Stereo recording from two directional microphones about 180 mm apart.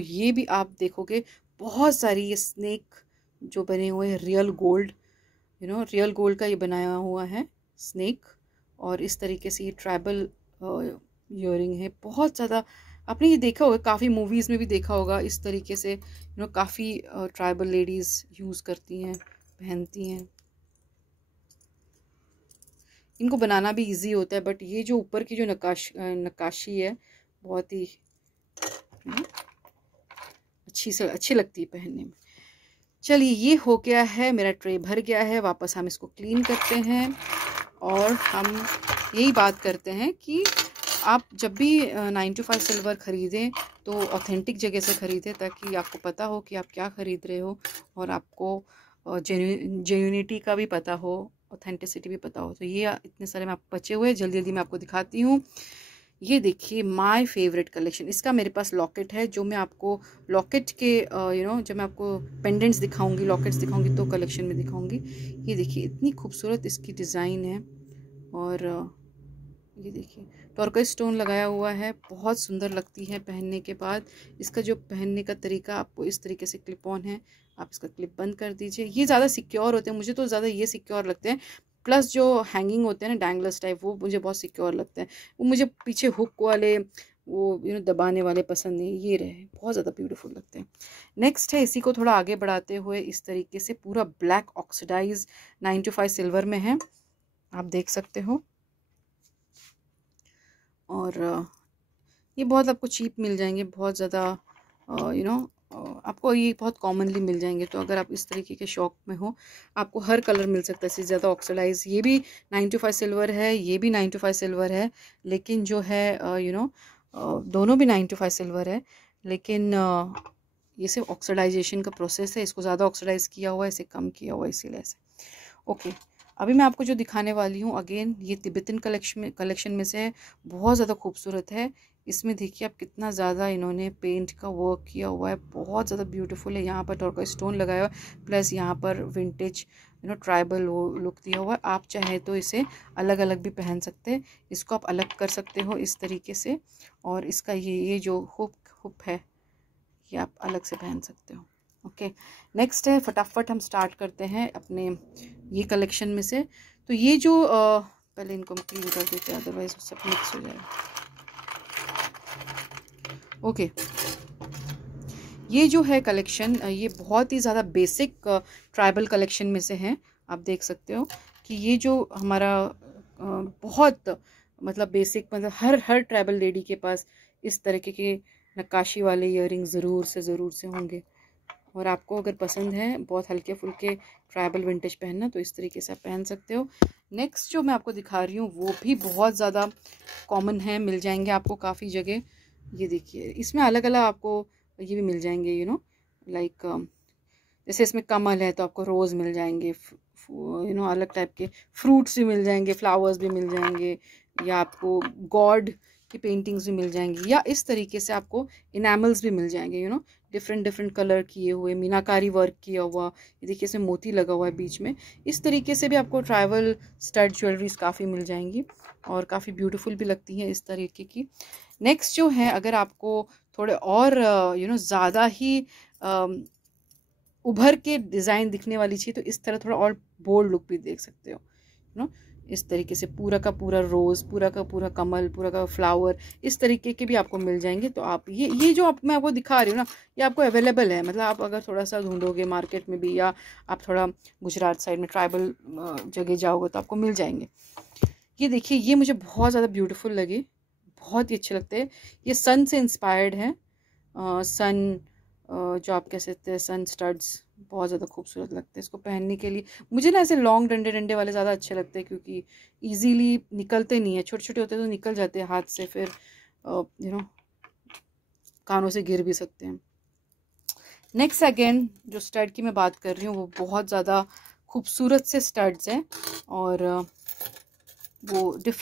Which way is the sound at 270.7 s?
5° right (ahead or behind).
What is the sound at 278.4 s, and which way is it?
A woman's voice, 5° right (ahead or behind).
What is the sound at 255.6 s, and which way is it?
Speech, 5° left (ahead or behind).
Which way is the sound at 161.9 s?
20° right (ahead or behind).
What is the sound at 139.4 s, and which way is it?
Speech, centre (ahead or behind).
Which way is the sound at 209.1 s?
Centre (ahead or behind).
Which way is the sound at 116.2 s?
Centre (ahead or behind).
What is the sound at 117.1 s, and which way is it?
Speech, 5° left (ahead or behind).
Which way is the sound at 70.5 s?
Centre (ahead or behind).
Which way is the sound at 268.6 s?
5° left (ahead or behind).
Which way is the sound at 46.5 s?
5° left (ahead or behind).